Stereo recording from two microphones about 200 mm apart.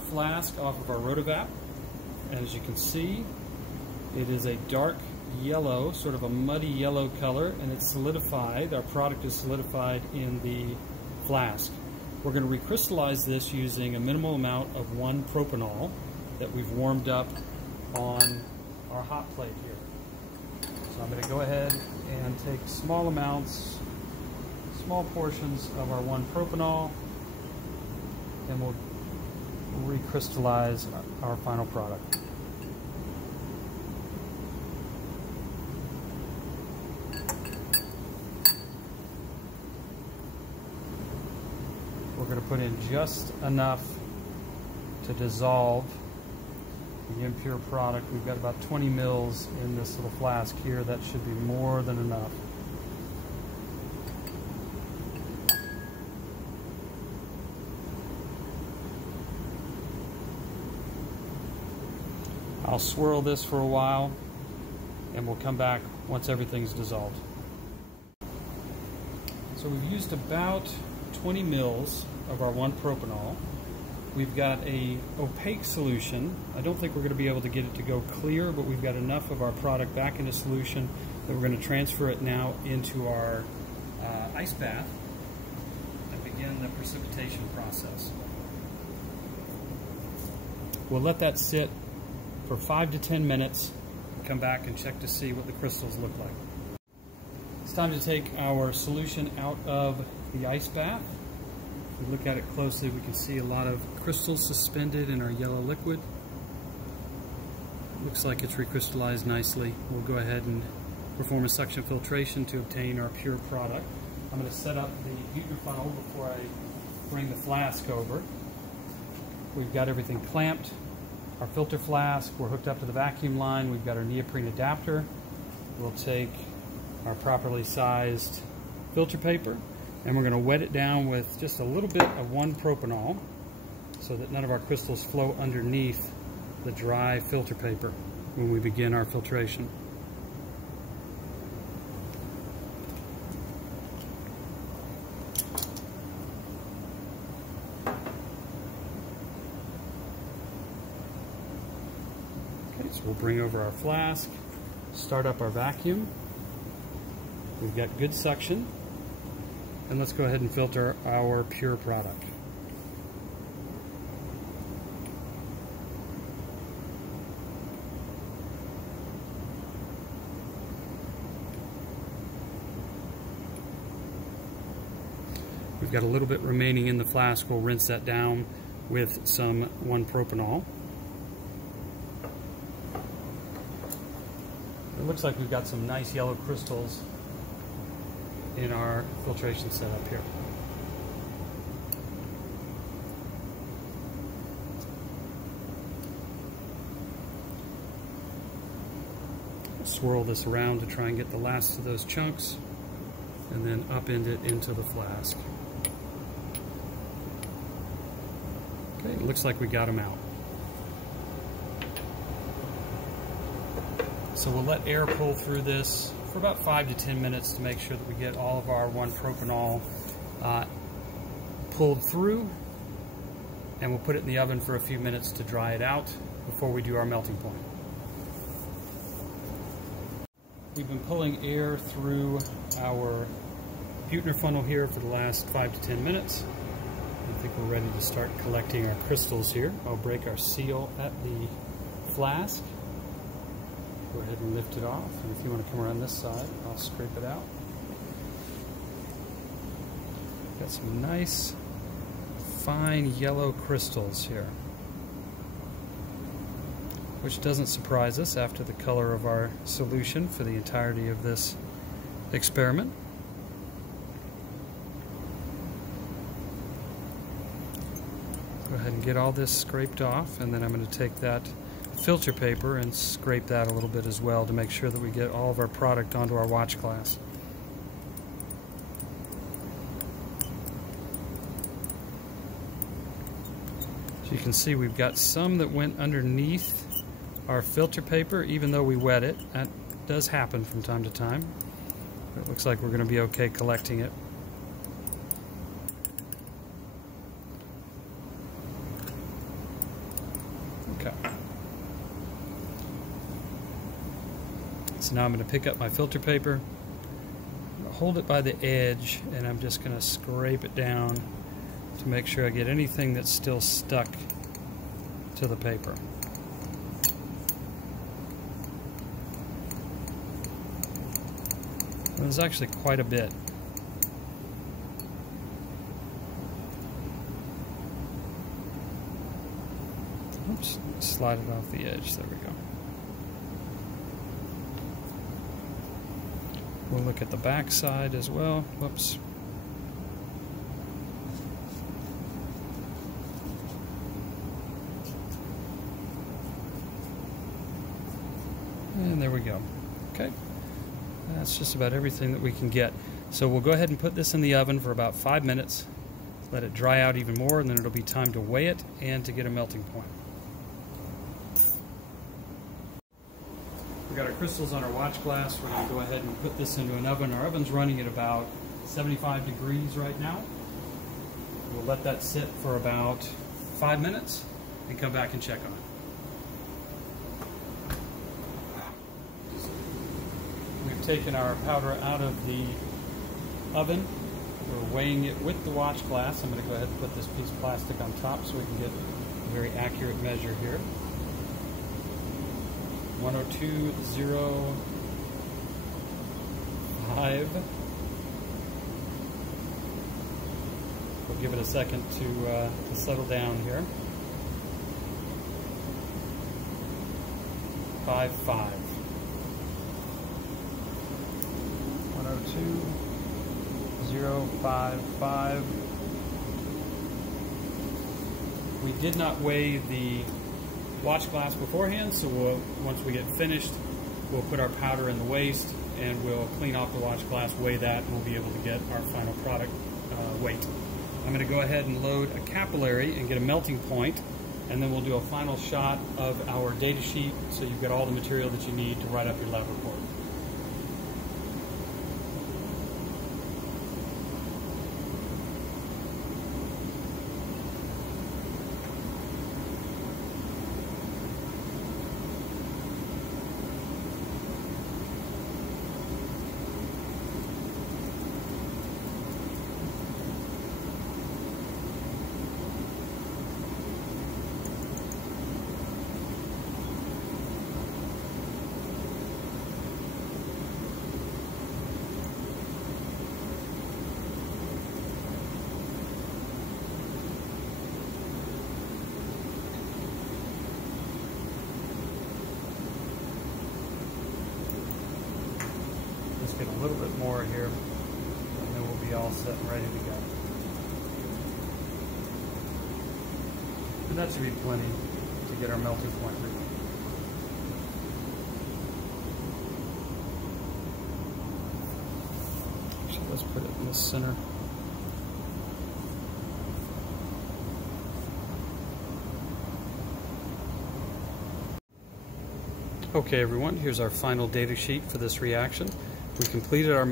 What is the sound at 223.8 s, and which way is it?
Speech, 55° right (ahead or behind).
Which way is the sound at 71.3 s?
30° right (ahead or behind).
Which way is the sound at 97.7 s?
25° right (ahead or behind).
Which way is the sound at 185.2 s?
20° right (ahead or behind).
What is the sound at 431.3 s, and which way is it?
Speech, 50° right (ahead or behind).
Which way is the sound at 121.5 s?
25° right (ahead or behind).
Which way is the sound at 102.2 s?
40° right (ahead or behind).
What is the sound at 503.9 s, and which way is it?
Speech, 25° right (ahead or behind).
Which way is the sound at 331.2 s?
45° left (ahead or behind).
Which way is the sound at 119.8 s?
30° right (ahead or behind).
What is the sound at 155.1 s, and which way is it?
Speech, 25° right (ahead or behind).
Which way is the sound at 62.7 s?
30° right (ahead or behind).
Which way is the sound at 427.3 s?
40° right (ahead or behind).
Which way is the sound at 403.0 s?
35° right (ahead or behind).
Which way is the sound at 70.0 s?
25° right (ahead or behind).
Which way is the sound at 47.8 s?
20° right (ahead or behind).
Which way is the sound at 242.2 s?
30° right (ahead or behind).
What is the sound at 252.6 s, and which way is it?
Speech, 50° left (ahead or behind).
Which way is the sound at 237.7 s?
45° right (ahead or behind).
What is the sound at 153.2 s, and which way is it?
Speech, 55° right (ahead or behind).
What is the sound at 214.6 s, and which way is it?
Speech, 45° right (ahead or behind).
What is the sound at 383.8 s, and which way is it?
Speech, 35° right (ahead or behind).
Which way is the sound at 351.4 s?
45° left (ahead or behind).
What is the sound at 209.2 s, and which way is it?
Speech, 55° right (ahead or behind).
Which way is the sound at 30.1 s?
20° right (ahead or behind).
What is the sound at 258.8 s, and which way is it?
Speech, 45° left (ahead or behind).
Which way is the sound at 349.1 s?
45° left (ahead or behind).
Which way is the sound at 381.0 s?
20° right (ahead or behind).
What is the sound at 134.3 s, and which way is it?
Speech, 45° right (ahead or behind).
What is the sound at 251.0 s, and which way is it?
Speech, 45° left (ahead or behind).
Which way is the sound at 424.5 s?
40° right (ahead or behind).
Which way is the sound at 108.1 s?
60° right (ahead or behind).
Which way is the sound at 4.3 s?
35° right (ahead or behind).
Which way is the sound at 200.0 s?
45° right (ahead or behind).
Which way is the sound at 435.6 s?
30° right (ahead or behind).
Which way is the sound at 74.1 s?
35° right (ahead or behind).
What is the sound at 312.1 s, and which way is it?
Speech, 45° left (ahead or behind).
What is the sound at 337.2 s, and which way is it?
Speech, 40° left (ahead or behind).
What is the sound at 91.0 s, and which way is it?
Speech, 35° right (ahead or behind).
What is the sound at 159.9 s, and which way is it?
Speech, 50° right (ahead or behind).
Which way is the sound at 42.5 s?
20° right (ahead or behind).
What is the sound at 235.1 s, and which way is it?
Speech, 45° right (ahead or behind).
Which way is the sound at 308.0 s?
50° left (ahead or behind).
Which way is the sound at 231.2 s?
25° right (ahead or behind).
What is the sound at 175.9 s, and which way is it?
Speech, 60° right (ahead or behind).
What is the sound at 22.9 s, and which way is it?
Speech, 20° right (ahead or behind).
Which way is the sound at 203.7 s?
65° right (ahead or behind).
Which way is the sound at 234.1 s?
45° right (ahead or behind).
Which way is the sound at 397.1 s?
35° right (ahead or behind).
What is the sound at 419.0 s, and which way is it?
Speech, 35° right (ahead or behind).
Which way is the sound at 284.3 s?
50° left (ahead or behind).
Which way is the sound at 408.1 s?
40° right (ahead or behind).